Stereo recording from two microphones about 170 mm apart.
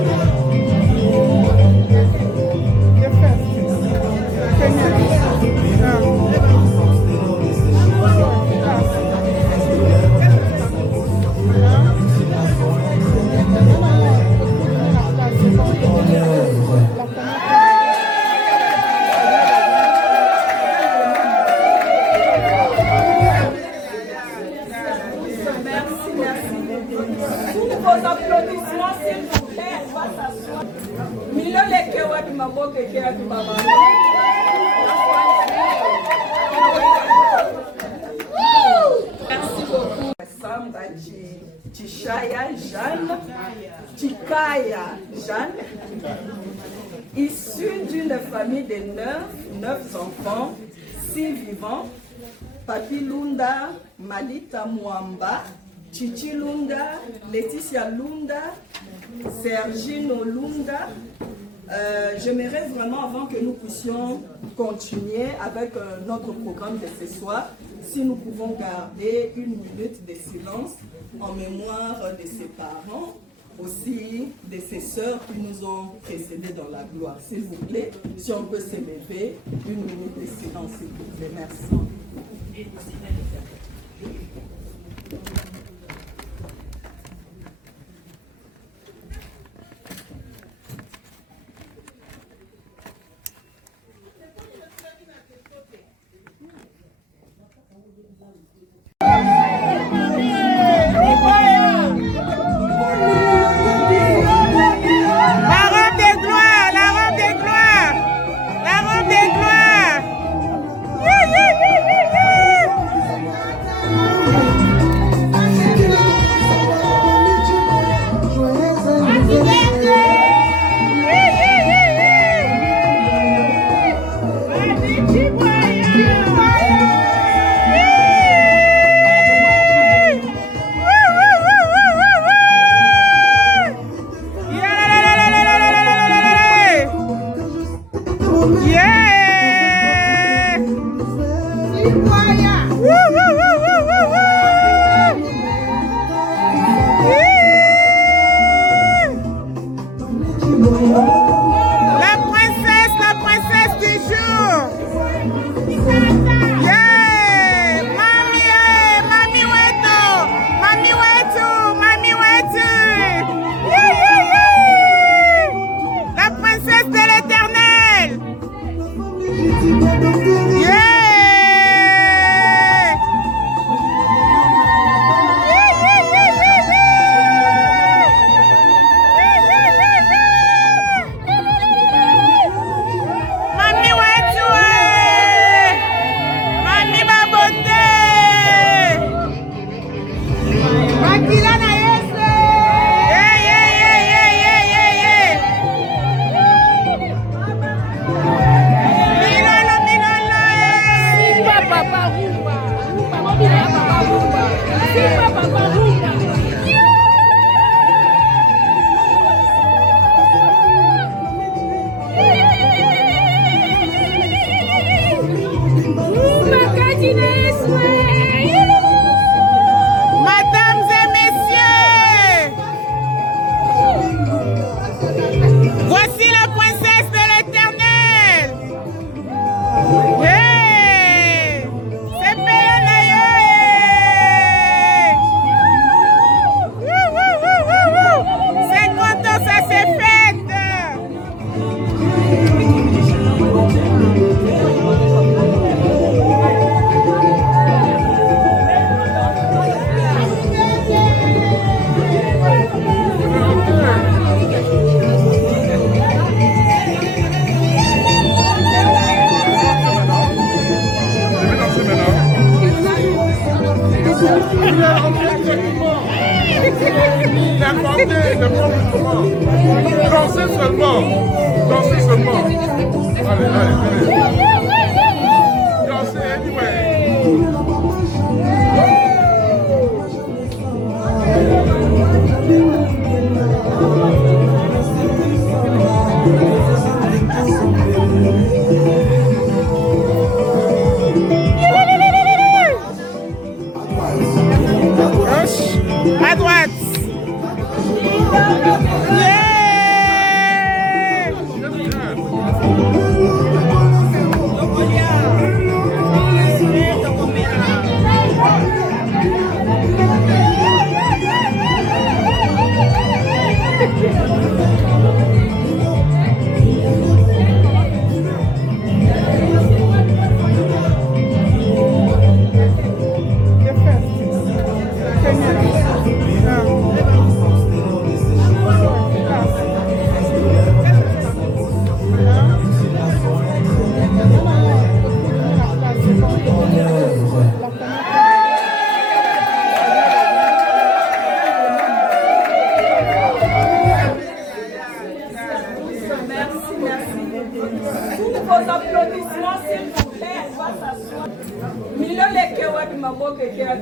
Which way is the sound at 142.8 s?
15° left (ahead or behind).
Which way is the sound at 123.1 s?
60° right (ahead or behind).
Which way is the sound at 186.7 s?
10° left (ahead or behind).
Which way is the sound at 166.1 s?
15° left (ahead or behind).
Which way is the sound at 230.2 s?
30° left (ahead or behind).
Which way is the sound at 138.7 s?
10° left (ahead or behind).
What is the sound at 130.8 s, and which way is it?
Music, 15° left (ahead or behind).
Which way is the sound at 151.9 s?
20° left (ahead or behind).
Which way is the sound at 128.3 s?
5° left (ahead or behind).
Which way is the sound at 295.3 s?
Centre (ahead or behind).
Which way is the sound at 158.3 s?
25° left (ahead or behind).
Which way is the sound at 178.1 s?
85° right.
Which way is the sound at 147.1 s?
20° left (ahead or behind).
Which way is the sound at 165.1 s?
10° left (ahead or behind).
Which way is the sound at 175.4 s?
20° left (ahead or behind).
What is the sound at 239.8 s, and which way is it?
Hubbub, centre (ahead or behind).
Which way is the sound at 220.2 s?
25° left (ahead or behind).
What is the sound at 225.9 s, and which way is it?
Music, 35° left (ahead or behind).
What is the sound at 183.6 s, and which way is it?
Music, 10° left (ahead or behind).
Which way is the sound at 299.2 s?
10° right (ahead or behind).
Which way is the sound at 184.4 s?
10° left (ahead or behind).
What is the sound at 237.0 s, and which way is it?
Music, 20° left (ahead or behind).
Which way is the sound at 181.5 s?
70° right (ahead or behind).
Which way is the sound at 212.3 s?
65° right (ahead or behind).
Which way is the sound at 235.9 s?
60° right (ahead or behind).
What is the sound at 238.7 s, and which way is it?
Music, centre (ahead or behind).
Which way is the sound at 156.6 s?
20° left (ahead or behind).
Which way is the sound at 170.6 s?
20° left (ahead or behind).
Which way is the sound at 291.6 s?
5° right (ahead or behind).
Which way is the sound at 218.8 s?
30° right (ahead or behind).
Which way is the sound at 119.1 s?
35° right (ahead or behind).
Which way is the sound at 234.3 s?
20° left (ahead or behind).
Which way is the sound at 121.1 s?
5° left (ahead or behind).